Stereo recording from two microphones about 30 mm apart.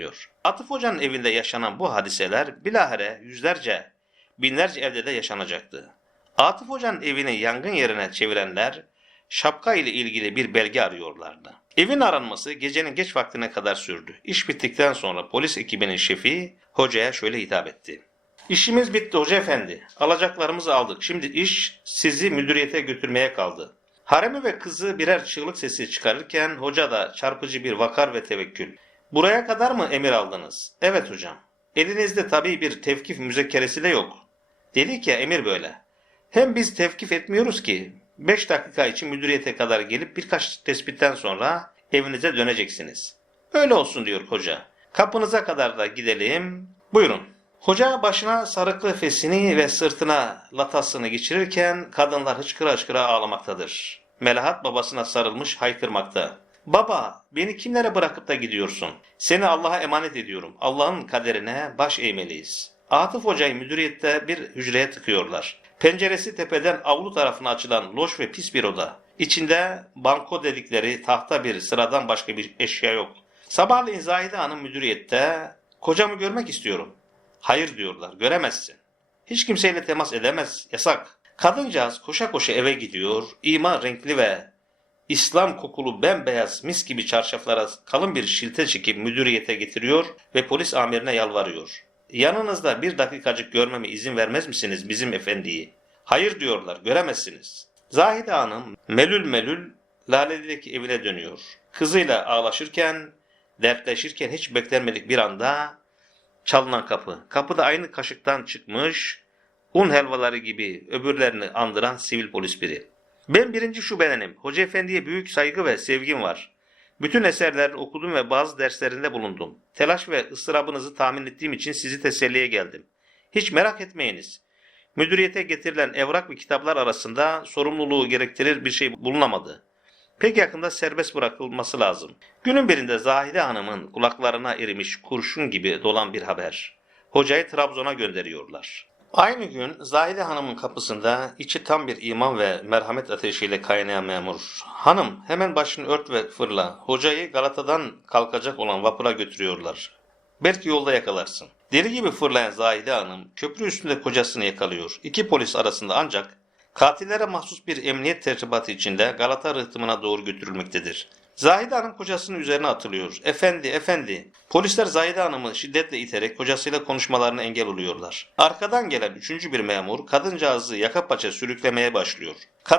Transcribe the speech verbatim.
diyor. Atıf Hoca'nın evinde yaşanan bu hadiseler bilahare yüzlerce, binlerce evde de yaşanacaktı. Atıf Hoca'nın evini yangın yerine çevirenler şapka ile ilgili bir belge arıyorlardı. Evin aranması gecenin geç vaktine kadar sürdü. İş bittikten sonra polis ekibinin şefi hocaya şöyle hitap etti. İşimiz bitti hoca efendi. Alacaklarımızı aldık. Şimdi iş sizi müdüriyete götürmeye kaldı. Haremi ve kızı birer çığlık sesi çıkarırken hoca da çarpıcı bir vakar ve tevekkül. Buraya kadar mı emir aldınız? Evet hocam. Elinizde tabii bir tevkif müzekkeresi de yok. Dedik ya emir böyle. Hem biz tevkif etmiyoruz ki. Beş dakika için müdüriyete kadar gelip birkaç tespitten sonra evinize döneceksiniz. Öyle olsun diyor hoca. Kapınıza kadar da gidelim. Buyurun. Hoca başına sarıklı fesini ve sırtına latasını geçirirken kadınlar hıçkıra hıçkıra ağlamaktadır. Melahat babasına sarılmış haykırmakta. Baba, beni kimlere bırakıp da gidiyorsun? Seni Allah'a emanet ediyorum. Allah'ın kaderine baş eğmeliyiz. Atıf Hoca'yı müdüriyette bir hücreye tıkıyorlar. Penceresi tepeden avlu tarafına açılan loş ve pis bir oda. İçinde banko dedikleri tahta bir sıradan başka bir eşya yok. Sabahleyin Zahide Hanım müdüriyette, kocamı görmek istiyorum. Hayır diyorlar, göremezsin. Hiç kimseyle temas edemez, yasak. Kadıncağız koşa koşa eve gidiyor, iman renkli ve İslam kokulu bembeyaz mis gibi çarşaflara kalın bir şilte çekip müdüriyete getiriyor ve polis amirine yalvarıyor. Yanınızda bir dakikacık görmeme izin vermez misiniz bizim efendiyi? Hayır diyorlar, göremezsiniz. Zahide Hanım melül melül Laleli'deki evine dönüyor. Kızıyla ağlaşırken, dertleşirken hiç beklenmedik bir anda çalınan kapı. Kapıda aynı kaşıktan çıkmış, un helvaları gibi öbürlerini andıran sivil polis biri. Ben birinci şubedenim. Hoca efendiye büyük saygı ve sevgim var. Bütün eserlerini okudum ve bazı derslerinde bulundum. Telaş ve ıstırabınızı tahmin ettiğim için sizi teselliye geldim. Hiç merak etmeyiniz. Müdüriyete getirilen evrak ve kitaplar arasında sorumluluğu gerektirir bir şey bulunamadı. Pek yakında serbest bırakılması lazım. Günün birinde Zahide Hanım'ın kulaklarına erimiş kurşun gibi dolan bir haber. Hocayı Trabzon'a gönderiyorlar. Aynı gün Zahide Hanım'ın kapısında içi tam bir iman ve merhamet ateşiyle kaynayan memur. Hanım hemen başını ört ve fırla. Hocayı Galata'dan kalkacak olan vapura götürüyorlar. Belki yolda yakalarsın. Deli gibi fırlayan Zahide Hanım köprü üstünde kocasını yakalıyor. İki polis arasında ancak katillere mahsus bir emniyet tertibatı içinde Galata rıhtımına doğru götürülmektedir. Zahide Hanım kocasının üzerine atılıyor. Efendi, efendi. Polisler Zahide Hanım'ı şiddetle iterek kocasıyla konuşmalarına engel oluyorlar. Arkadan gelen üçüncü bir memur kadıncağızı yaka paça sürüklemeye başlıyor. Kadın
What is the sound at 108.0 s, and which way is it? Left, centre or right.
A man's voice, right.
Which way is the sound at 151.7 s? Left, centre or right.
Right.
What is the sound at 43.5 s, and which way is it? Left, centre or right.
Speech, right.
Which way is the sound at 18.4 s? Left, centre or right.
Right.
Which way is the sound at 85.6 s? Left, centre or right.
Right.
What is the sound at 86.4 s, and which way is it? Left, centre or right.
Speech, right.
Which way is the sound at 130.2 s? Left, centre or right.
Centre.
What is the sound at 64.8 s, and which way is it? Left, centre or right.
Speech, right.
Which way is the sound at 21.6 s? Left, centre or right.
Right.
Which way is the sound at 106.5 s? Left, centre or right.
Right.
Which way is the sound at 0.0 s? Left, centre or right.
Centre.